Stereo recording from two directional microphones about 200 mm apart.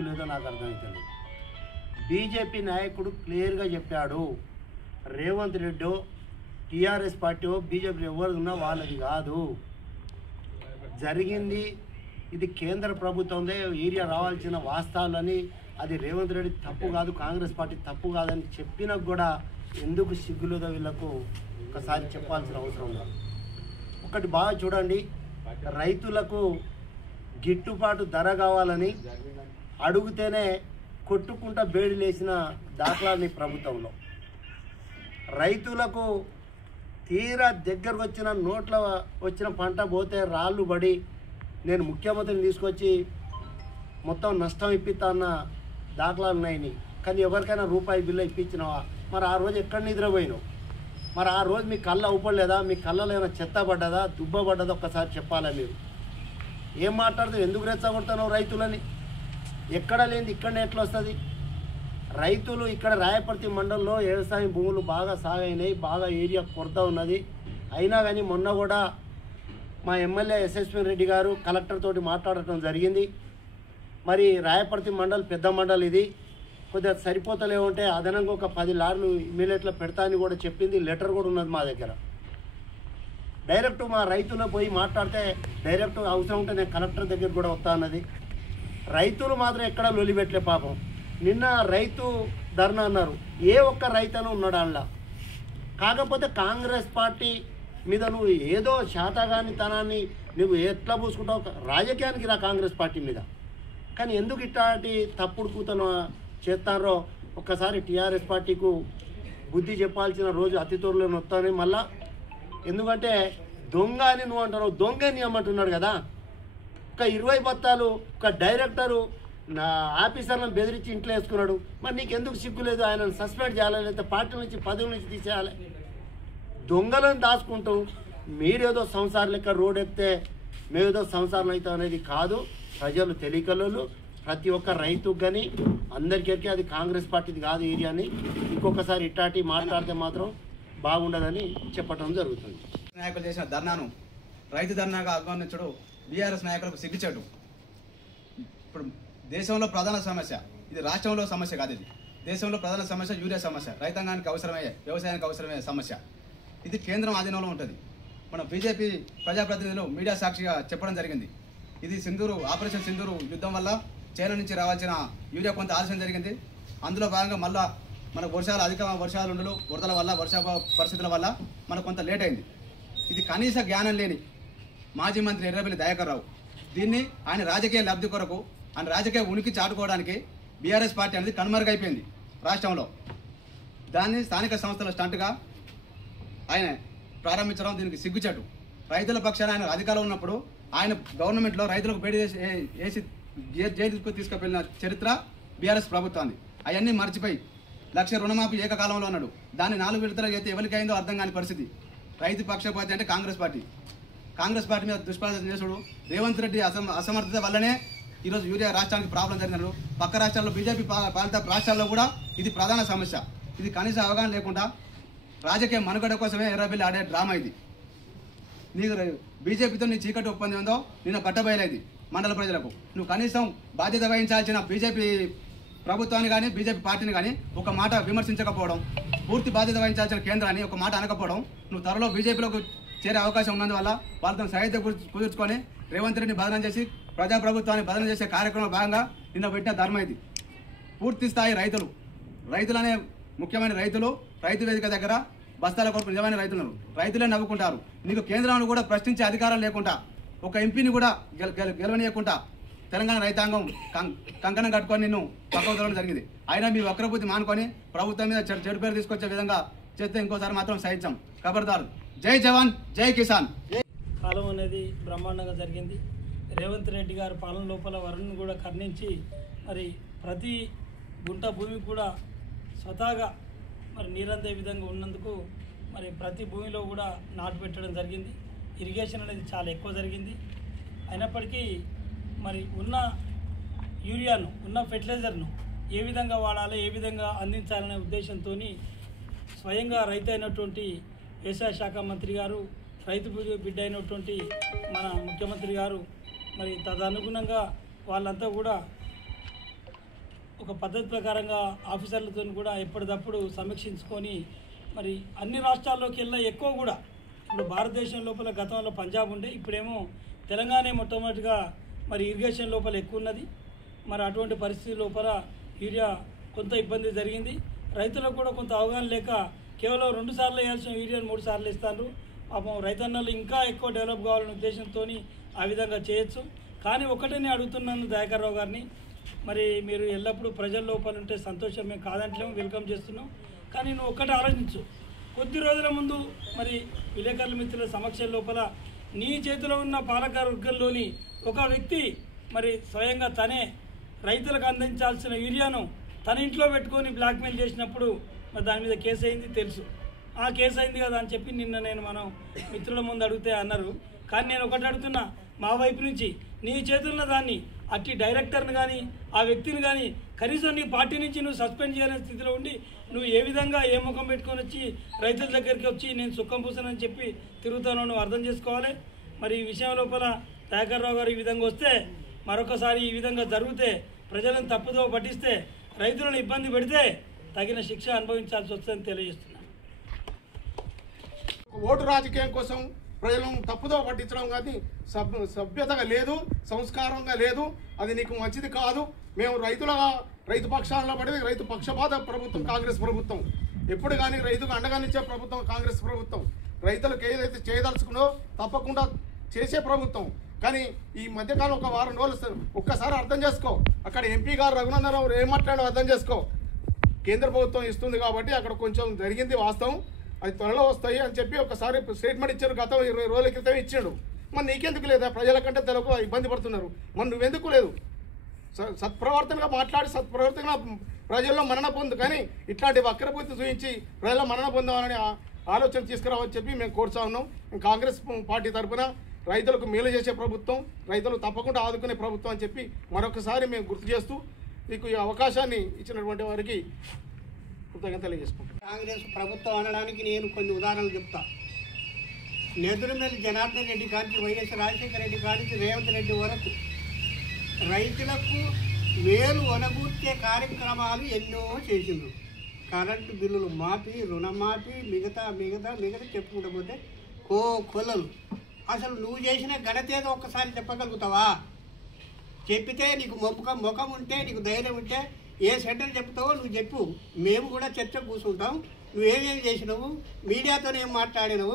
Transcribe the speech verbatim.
లేదో నాకు అర్థమవుతుంది. బీజేపీ నాయకుడు క్లియర్గా చెప్పాడు, Revanth Reddy TRS party BJP ఎవరు ఉన్నా వాళ్ళది కాదు, జరిగింది ఇది కేంద్ర ప్రభుత్వందే ఏరియా రావాల్సిన వాస్తవాలని, అది రేవంత్ రెడ్డి తప్పు కాదు, కాంగ్రెస్ పార్టీ తప్పు కాదని చెప్పినా కూడా ఎందుకు సిగ్గులేదో వీళ్ళకు ఒకసారి చెప్పాల్సిన అవసరం ఉంది. ఒకటి బాగా చూడండి, రైతులకు గిట్టుబాటు ధర కావాలని అడుగుతేనే కొట్టుకుంటా బేడిలేసిన దాఖలాని ప్రభుత్వంలో, రైతులకు తీరా దగ్గరకు వచ్చిన నోట్ల వచ్చిన పంట పోతే రాళ్ళు పడి నేను ముఖ్యమంత్రిని తీసుకొచ్చి మొత్తం నష్టం ఇప్పిస్తా అన్న దాఖలాలు ఉన్నాయి. కానీ ఎవరికైనా రూపాయి బిల్లు ఇప్పించినావా? మరి ఆ రోజు ఎక్కడ నిద్రపోయినావు? మరి ఆ రోజు మీ కళ్ళ ఊపడలేదా? మీ కళ్ళలో ఏమైనా చెత్త పడ్డదా, దుబ్బ పడ్డదా? ఒక్కసారి చెప్పాలా మీరు? ఏం మాట్లాడుతావు? ఎందుకు రెచ్చగొడుతున్నావు రైతులని? ఎక్కడ లేనిది ఇక్కడనే ఎట్లా వస్తుంది? రైతులు ఇక్కడ రాయపర్తి మండలంలో వ్యవసాయ భూములు బాగా సాగైనాయి, బాగా ఏరియా కొరత ఉన్నది. అయినా కానీ మొన్న కూడా మా ఎమ్మెల్యే ఎస్ఎస్వి రెడ్డి గారు కలెక్టర్ తోటి మాట్లాడటం జరిగింది. మరి రాయపర్తి మండల్ పెద్ద మండల్, ఇది కొద్దిగా సరిపోతలేవుంటే అదనంగా ఒక పది లారీలు ఇమీడియట్లో పెడతా అని కూడా చెప్పింది. లెటర్ కూడా ఉన్నది మా దగ్గర. డైరెక్ట్ మా రైతులు పోయి మాట్లాడితే డైరెక్ట్ అవసరం ఉంటే నేను కలెక్టర్ దగ్గర కూడా వస్తా అన్నది. రైతులు మాత్రం ఎక్కడ లొలిపెట్టలే పాపం. నిన్న రైతు ధర్నా అన్నారు, ఏ ఒక్క రైతను ఉన్నాడు అందులో. కాకపోతే కాంగ్రెస్ పార్టీ మీద నువ్వు ఏదో శాతగాని తనాన్ని నువ్వు ఎట్లా పూసుకుంటావు, రాజకీయానికి రా కాంగ్రెస్ పార్టీ మీద. కానీ ఎందుకు ఇట్లాంటి తప్పుడు కూతలు చేస్తారో ఒక్కసారి టీఆర్ఎస్ పార్టీకు బుద్ధి చెప్పాల్సిన రోజు అతి త్వరలో వస్తానే మళ్ళా. ఎందుకంటే దొంగ అని నువ్వు అంటున్నావు, దొంగ అని అమ్మంటున్నాడు కదా. ఒక ఇరవై బత్తాలు ఒక డైరెక్టరు నా ఆఫీసర్లను బెదిరించి ఇంట్లో వేసుకున్నాడు. మరి నీకెందుకు సిగ్గులేదు? ఆయనను సస్పెండ్ చేయాలి, లేకపోతే పార్టీ నుంచి పదవి నుంచి తీసేయాలి. దొంగలను దాచుకుంటూ మీరేదో సంసారం లెక్క రోడ్ ఎక్కితే మేమేదో సంసారం అవుతాం అనేది కాదు. ప్రజలు తెలియకలు ప్రతి ఒక్క రైతుకు కానీ అందరికీ అది కాంగ్రెస్ పార్టీది కాదు ఏరియాని. ఇంకొకసారి ఇట్లాంటి మాట్లాడితే మాత్రం బాగుండదని చెప్పడం జరుగుతుంది. నాయకులు చేసిన ధర్నాను రైతు ధర్నాగా అభివర్ణించడు బీఆర్ఎస్ నాయకులకు సిగ్గుచేటు. ఇప్పుడు దేశంలో ప్రధాన సమస్య ఇది, రాష్ట్రంలో సమస్య కాదు ఇది. దేశంలో ప్రధాన సమస్య యూరియా సమస్య, రైతాంగానికి అవసరమయ్యే వ్యవసాయానికి అవసరమయ్యే సమస్య. ఇది కేంద్రం ఆధీనంలో ఉంటుంది. మన బీజేపీ ప్రజాప్రతినిధులు మీడియా సాక్షిగా చెప్పడం జరిగింది. ఇది సింధూరు ఆపరేషన్ సింధూరు యుద్ధం వల్ల చైనా నుంచి రావాల్సిన యూరియా కొంత ఆలస్యం జరిగింది. అందులో భాగంగా మళ్ళా మన వర్షాలు అధిక వర్షాలు ఉండలు వరదల వల్ల వర్ష పరిస్థితుల వల్ల మనకు కొంత లేట్ అయింది. ఇది కనీస జ్ఞానం లేని మాజీ మంత్రి ఎర్రబెల్లి దయాకర్ రావు దీన్ని ఆయన రాజకీయ లబ్ధి కొరకు ఆయన రాజకీయ ఉనికి చాటుకోవడానికి బీఆర్ఎస్ పార్టీ అనేది కనుమరుగైపోయింది రాష్ట్రంలో. దాన్ని స్థానిక సంస్థల స్టంట్గా ఆయన ప్రారంభించడం దీనికి సిగ్గుచాటు. రైతుల పక్షాన ఆయన అధికారంలో ఉన్నప్పుడు ఆయన గవర్నమెంట్లో రైతులకు బేడి వేసి జైలుకు తీసుకువెళ్ళిన చరిత్ర బీఆర్ఎస్ ప్రభుత్వాన్ని. అవన్నీ మర్చిపోయి లక్ష రుణమాఫీ ఏకకాలంలో అన్నాడు. దాన్ని నాలుగు విడతలు అయితే ఎవరికైందో అర్థం కాని పరిస్థితి. రైతు పక్షపాతి అంటే కాంగ్రెస్ పార్టీ. కాంగ్రెస్ పార్టీ మీద దుష్ప్రచారం చేసుడు రేవంత్ రెడ్డి అసమ అసమర్థత వల్లనే ఈరోజు యూరియా రాష్ట్రానికి ప్రాబ్లం జరిగినాడు. పక్క రాష్ట్రాల్లో బీజేపీ పాలిత రాష్ట్రాల్లో కూడా ఇది ప్రధాన సమస్య. ఇది కనీస అవగాహన లేకుండా రాజకీయ మనుగడ కోసమే ఎర్రబెల్లి ఆడే డ్రామా ఇది. నీకు బీజేపీతో నీ చీకటి ఒప్పందం ఉందో నిన్న పట్టబయలేదు మండల ప్రజలకు. నువ్వు కనీసం బాధ్యత వహించాల్సిన బీజేపీ ప్రభుత్వాన్ని కానీ బీజేపీ పార్టీని కానీ ఒక మాట విమర్శించకపోవడం, పూర్తి బాధ్యత వహించాల్సిన కేంద్రాన్ని ఒక మాట అనకపోవడం, నువ్వు త్వరలో బీజేపీలోకి చేరే అవకాశం ఉన్నందువల్ల వాళ్ళతో సాహిత్య కుదుర్చుకొని రేవంత్ రెడ్డిని బదనం చేసి ప్రజాప్రభుత్వాన్ని బదనం చేసే కార్యక్రమంలో భాగంగా నిన్న పెట్టిన ధర్మ ఇది. పూర్తి స్థాయి రైతులు రైతులనే ముఖ్యమైన రైతులు రైతు వేదిక దగ్గర బస్తాల కొరకు నిజమైన రైతులను రైతులే నవ్వుకుంటారు. నీకు కేంద్రాన్ని కూడా ప్రశ్నించే అధికారం లేకుండా ఒక ఎంపీని కూడా గెలవనీయకుండా తెలంగాణ రైతాంగం కంకణం కట్టుకొని నిన్ను పక్కవదలడం జరిగింది. అయినా మీ వక్రబుద్ధి మానుకొని ప్రభుత్వం మీద చెడు పేరు తీసుకొచ్చే విధంగా చేస్తే ఇంకోసారి మాత్రం సహించాం. ఖబర్దారు. జై జవాన్ జై కిసాన్. కాలం అనేది బ్రహ్మాండంగా జరిగింది. రేవంత్ రెడ్డి గారి పాలన లోపల వరుణ్ని కూడా కర్ణించి మరి ప్రతి గుంట భూమి కూడా స్వతహాగా మరి నీరందే విధంగా ఉన్నందుకు మరి ప్రతి భూమిలో కూడా నాటు పెట్టడం జరిగింది. ఇరిగేషన్ అనేది చాలా ఎక్కువ జరిగింది. అయినప్పటికీ మరి ఉన్న యూరియాను ఉన్న ఫెర్టిలైజర్ను ఏ విధంగా వాడాలి ఏ విధంగా అందించాలనే ఉద్దేశంతో స్వయంగా రైతు అయినటువంటి వ్యవసాయ శాఖ మంత్రి గారు రైతు బిడ్డ అయినటువంటి మన ముఖ్యమంత్రి గారు మరి తదనుగుణంగా వాళ్ళంతా కూడా ఒక పద్ధతి ప్రకారంగా ఆఫీసర్లతో కూడా ఎప్పటికప్పుడు సమీక్షించుకొని మరి అన్ని రాష్ట్రాల్లోకి వెళ్ళా ఎక్కువ కూడా ఇప్పుడు భారతదేశం లోపల గతంలో పంజాబ్ ఉండే ఇప్పుడేమో తెలంగాణ మొట్టమొదటిగా మరి ఇరిగేషన్ లోపల ఎక్కువ ఉన్నది. మరి అటువంటి పరిస్థితి లోపల యూరియా కొంత ఇబ్బంది జరిగింది. రైతులకు కూడా కొంత అవగాహన లేక కేవలం రెండు సార్లు వేయాల్సిన యూరియాను మూడు సార్లు ఇస్తారు. పాపం రైతన్నలు ఇంకా ఎక్కువ డెవలప్ కావాలనే ఉద్దేశంతో ఆ విధంగా చేయొచ్చు. కానీ ఒకటే నేను అడుగుతున్నాను దయాకర్ రావు గారిని, మరి మీరు ఎల్లప్పుడూ ప్రజల లోపల ఉంటే సంతోషం, మేము కాదంటలేము, వెల్కమ్ చేస్తున్నాం. కానీ నువ్వు ఒక్కటే ఆలోచించు, కొద్ది రోజుల ముందు మరి విలేకరుల మిత్రుల సమక్షం లోపల నీ చేతిలో ఉన్న పాలక వర్గంలోని ఒక వ్యక్తి మరి స్వయంగా తనే రైతులకు అందించాల్సిన యూరియాను తన ఇంట్లో పెట్టుకొని బ్లాక్మెయిల్ చేసినప్పుడు మరి దాని మీద కేసు అయింది తెలుసు. ఆ కేసు అయింది కదా అని చెప్పి నిన్న నేను మనం మిత్రుల ముందు అడిగితే అన్నారు. కానీ నేను ఒకటి అడుగుతున్నా, మా వైపు నుంచి నీ చేతుల్లో దాన్ని అట్టి డైరెక్టర్ని కానీ ఆ వ్యక్తిని కానీ కనీసం నీ పార్టీ నుంచి నువ్వు సస్పెండ్ చేయలేని స్థితిలో ఉండి నువ్వు ఏ విధంగా ఏ ముఖం పెట్టుకొని వచ్చి రైతుల దగ్గరికి వచ్చి నేను సుఖం పూసానని చెప్పి తిరుగుతానో నువ్వు అర్థం చేసుకోవాలి. మరి ఈ విషయం లోపల దయాకర్ రావు గారు ఈ విధంగా వస్తే మరొకసారి ఈ విధంగా జరిగితే ప్రజలను తప్పుదో పట్టిస్తే రైతులను ఇబ్బంది పెడితే తగిన శిక్ష అనుభవించాల్సి వస్తుందని తెలియజేస్తున్నాను. ఓటు రాజకీయం కోసం ప్రజలను తప్పుదో పట్టించడం కానీ సభ్యతగా లేదు, సంస్కారంగా లేదు. అది నీకు మంచిది కాదు. మేము రైతుల రైతు పక్షాలలో పడి రైతు పక్షపాత ప్రభుత్వం కాంగ్రెస్ ప్రభుత్వం. ఎప్పుడు కానీ రైతుకు అండగానిచ్చే ప్రభుత్వం కాంగ్రెస్ ప్రభుత్వం. రైతులకు ఏదైతే చేయదలుచుకున్నో తప్పకుండా చేసే ప్రభుత్వం. కానీ ఈ మధ్యకాలం ఒక వారం రోజులు ఒక్కసారి అర్థం చేసుకో. అక్కడ ఎంపీ గారు రఘునందన్ రావు ఏం మాట్లాడో అర్థం చేసుకో. కేంద్ర ప్రభుత్వం ఇస్తుంది కాబట్టి అక్కడ కొంచెం జరిగింది వాస్తవం, అది త్వరలో వస్తాయి అని చెప్పి ఒకసారి స్టేట్మెంట్ ఇచ్చారు. గతం ఇరవై రోజుల క్రితం ఇచ్చాడు. మరి నీకెందుకు లేదా? ప్రజల కంటే తెలుగు ఇబ్బంది పడుతున్నారు, మరి నువ్వెందుకు లేదు? సత్ప్రవర్తనగా మాట్లాడి సత్ప్రవర్తనగా ప్రజల్లో మన్నన పొందు. కానీ ఇట్లాంటి వక్రబుద్ధి చూపించి ప్రజల్లో మన్నన పొందామని ఆలోచన తీసుకురావని చెప్పి మేము కోరుతా ఉన్నాం. కాంగ్రెస్ పార్టీ తరఫున రైతులకు మేలు చేసే ప్రభుత్వం, రైతులు తప్పకుండా ఆదుకునే ప్రభుత్వం అని చెప్పి మరొకసారి మేము గుర్తు చేస్తూ మీకు ఈ అవకాశాన్ని ఇచ్చినటువంటి వారికి కృతజ్ఞతలు తెలియజేసుకుంటాం. కాంగ్రెస్ ప్రభుత్వం అనడానికి నేను కొన్ని ఉదాహరణలు చెప్తా. నెదురుమల్లి జనార్దన్ రెడ్డి కాంచి వైఎస్ రాజశేఖర రెడ్డి కాంచి రేవంత్ రెడ్డి వరకు రైతులకు మేలు ఒనగూర్చే కార్యక్రమాలు ఎన్నో చేసిండ్రు. కరెంటు బిల్లులు మాఫీ, రుణమాఫీ, మిగతా మిగతా మిగతా చెప్పుకుంటూ పోతే కో కొలలు. అసలు నువ్వు చేసిన ఘనత ఏదో ఒక్కసారి చెప్పగలుగుతావా? చెప్పితే నీకు ముఖం ముఖం ఉంటే నీకు ధైర్యం ఉంటే ఏ సెంటర్ చెప్తావో నువ్వు చెప్పు. మేము కూడా చర్చ కూర్చుంటాం. నువ్వేమేమి చేసినావు, మీడియాతో ఏం మాట్లాడినావు,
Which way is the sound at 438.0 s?
5° left (ahead or behind).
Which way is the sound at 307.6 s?
25° left (ahead or behind).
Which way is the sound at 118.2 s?
5° left (ahead or behind).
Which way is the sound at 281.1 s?
20° left (ahead or behind).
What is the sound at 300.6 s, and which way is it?
A man's voice, 25° left (ahead or behind).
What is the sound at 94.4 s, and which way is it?
A man's voice, 10° left (ahead or behind).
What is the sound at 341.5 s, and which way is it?
A man's voice, 25° left (ahead or behind).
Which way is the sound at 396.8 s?
10° left (ahead or behind).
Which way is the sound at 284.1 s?
25° left (ahead or behind).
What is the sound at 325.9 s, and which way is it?
A man's voice, 25° left (ahead or behind).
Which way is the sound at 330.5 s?
25° left (ahead or behind).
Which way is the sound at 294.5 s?
15° left (ahead or behind).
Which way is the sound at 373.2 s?
25° left (ahead or behind).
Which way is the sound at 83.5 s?
10° left (ahead or behind).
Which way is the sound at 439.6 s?
30° left (ahead or behind).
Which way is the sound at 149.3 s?
15° left (ahead or behind).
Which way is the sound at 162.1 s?
15° left (ahead or behind).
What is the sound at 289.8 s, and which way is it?
A man's voice, 25° left (ahead or behind).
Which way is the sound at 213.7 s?
15° left (ahead or behind).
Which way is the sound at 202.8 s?
15° left (ahead or behind).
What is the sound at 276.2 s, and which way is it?
A man's voice, 20° left (ahead or behind).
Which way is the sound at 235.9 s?
15° left (ahead or behind).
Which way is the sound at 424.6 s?
5° left (ahead or behind).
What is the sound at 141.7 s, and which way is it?
A man's voice, 10° left (ahead or behind).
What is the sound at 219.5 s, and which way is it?
A man's voice, 15° left (ahead or behind).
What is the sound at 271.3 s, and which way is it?
A man's voice, 25° left (ahead or behind).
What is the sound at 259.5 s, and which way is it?
A man's voice, 15° left (ahead or behind).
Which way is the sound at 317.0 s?
25° left (ahead or behind).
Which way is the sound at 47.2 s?
5° left (ahead or behind).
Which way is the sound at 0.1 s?
15° right (ahead or behind).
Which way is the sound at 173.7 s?
15° left (ahead or behind).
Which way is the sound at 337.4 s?
25° left (ahead or behind).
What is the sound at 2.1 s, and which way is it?
A man's voice, 5° left (ahead or behind).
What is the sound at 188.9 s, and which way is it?
A man's voice, 15° left (ahead or behind).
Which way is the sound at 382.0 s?
Centre (ahead or behind).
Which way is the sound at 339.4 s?
20° left (ahead or behind).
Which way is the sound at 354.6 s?
25° left (ahead or behind).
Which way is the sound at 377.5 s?
25° left (ahead or behind).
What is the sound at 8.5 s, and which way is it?
Speech, 10° right (ahead or behind).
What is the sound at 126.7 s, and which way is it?
A man's voice, 5° left (ahead or behind).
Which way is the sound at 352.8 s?
25° left (ahead or behind).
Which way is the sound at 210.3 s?
15° left (ahead or behind).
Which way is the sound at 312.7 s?
25° left (ahead or behind).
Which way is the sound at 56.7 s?
5° left (ahead or behind).